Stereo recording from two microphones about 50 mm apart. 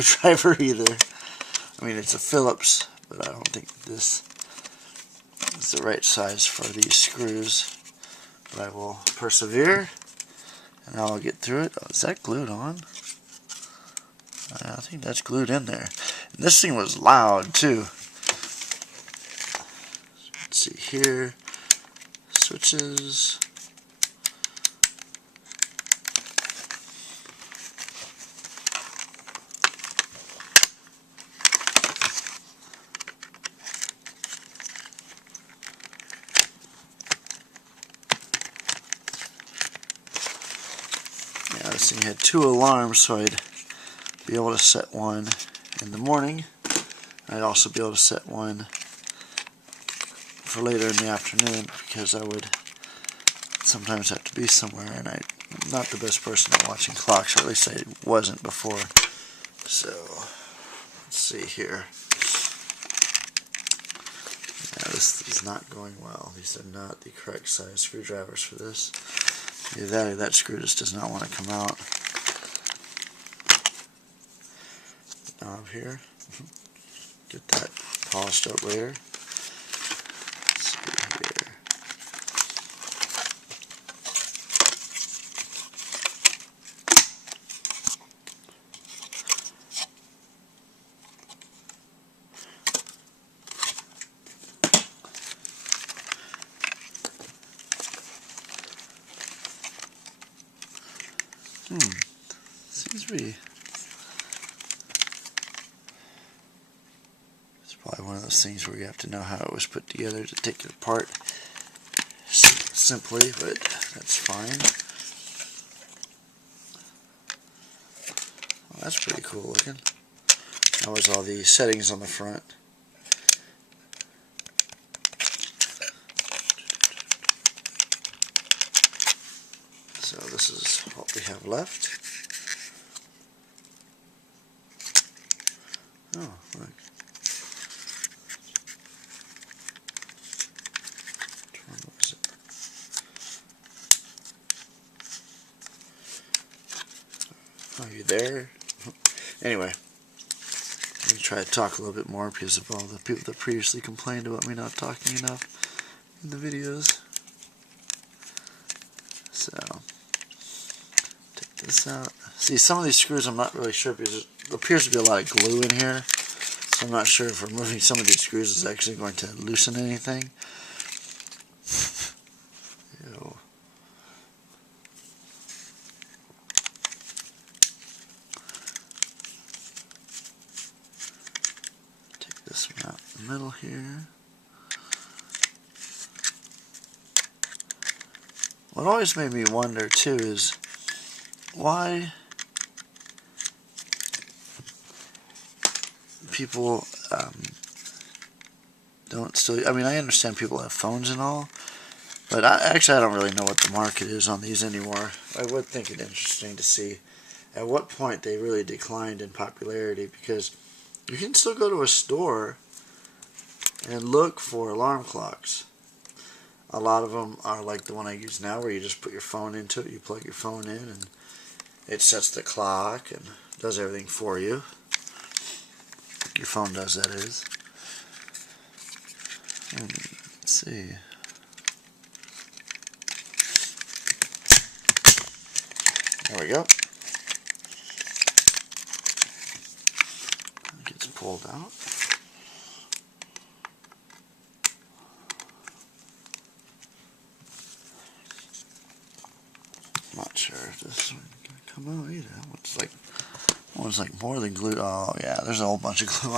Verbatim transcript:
screwdriver either. I mean, it's a Phillips, but I don't think this is the right size for these screws. But I will persevere, and I'll get through it. Oh, is that glued on? I think that's glued in there. And this thing was loud too. Let's see here. Switches. Yeah, this thing had two alarms, so I'd be able to set one in the morning. I'd also be able to set one for later in the afternoon, because I would sometimes have to be somewhere, and I'm not the best person at watching clocks, or at least I wasn't before. So let's see here. Yeah, this is not going well. These are not the correct size screwdrivers for this. Either that or that screw just does not want to come out. Knob here. Get that polished up later. Let's see here. Hmm. Seems to be. Probably one of those things where you have to know how it was put together to take it apart simply, but that's fine. Well, that's pretty cool looking. That was all the settings on the front. So this is what we have left. Oh, look. Are you there? Anyway, let me try to talk a little bit more because of all the people that previously complained about me not talking enough in the videos. So, take this out. See, some of these screws I'm not really sure because there appears to be a lot of glue in here. So I'm not sure if removing some of these screws is actually going to loosen anything. Ew. This one out in the middle here. What always made me wonder too is why people um, don't still. I mean, I understand people have phones and all, but I, actually I don't really know what the market is on these anymore. I would think it interesting to see at what point they really declined in popularity, because you can still go to a store and look for alarm clocks. A lot of them are like the one I use now, where you just put your phone into it, you plug your phone in, and it sets the clock and does everything for you. Your phone does, that is. And let's see. There we go. It gets pulled out. Not sure if this one can come out either. That one's like, that one's like more than glue. Oh yeah, there's a whole bunch of glue on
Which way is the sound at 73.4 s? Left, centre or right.
Centre.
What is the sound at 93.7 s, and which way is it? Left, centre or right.
Scissors, left.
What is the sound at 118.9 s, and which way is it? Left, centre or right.
Speech, centre.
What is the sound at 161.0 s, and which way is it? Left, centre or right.
Shuffling cards, centre.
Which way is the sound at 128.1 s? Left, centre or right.
Centre.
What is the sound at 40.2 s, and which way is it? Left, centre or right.
Crumpling, centre.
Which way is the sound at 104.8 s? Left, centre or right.
Right.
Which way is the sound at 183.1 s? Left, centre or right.
Centre.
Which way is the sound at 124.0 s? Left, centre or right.
Centre.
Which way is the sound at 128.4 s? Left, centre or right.
Centre.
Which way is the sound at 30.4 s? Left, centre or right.
Centre.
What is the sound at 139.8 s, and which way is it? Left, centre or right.
Computer keyboard, centre.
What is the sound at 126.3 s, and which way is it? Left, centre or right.
Computer keyboard, centre.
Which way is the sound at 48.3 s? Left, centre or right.
Centre.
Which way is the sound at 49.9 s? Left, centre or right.
Centre.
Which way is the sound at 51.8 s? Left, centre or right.
Centre.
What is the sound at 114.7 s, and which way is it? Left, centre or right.
Crumpling, centre.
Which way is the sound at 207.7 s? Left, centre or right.
Centre.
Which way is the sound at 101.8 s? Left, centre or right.
Centre.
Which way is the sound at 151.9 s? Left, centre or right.
Centre.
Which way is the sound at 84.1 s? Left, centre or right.
Centre.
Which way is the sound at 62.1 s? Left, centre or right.
Centre.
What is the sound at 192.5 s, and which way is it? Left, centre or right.
Scissors, centre.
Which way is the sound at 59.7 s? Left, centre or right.
Centre.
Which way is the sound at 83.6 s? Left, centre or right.
Centre.